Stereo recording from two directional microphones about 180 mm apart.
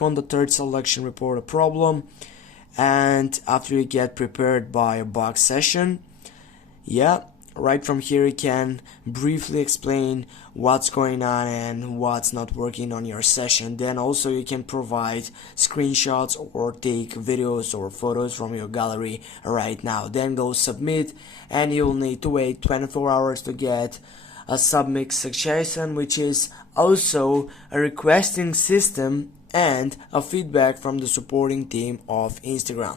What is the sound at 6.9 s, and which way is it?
Speech, 40° left (ahead or behind).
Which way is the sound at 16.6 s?
25° left (ahead or behind).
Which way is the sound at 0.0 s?
45° left (ahead or behind).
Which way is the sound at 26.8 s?
5° left (ahead or behind).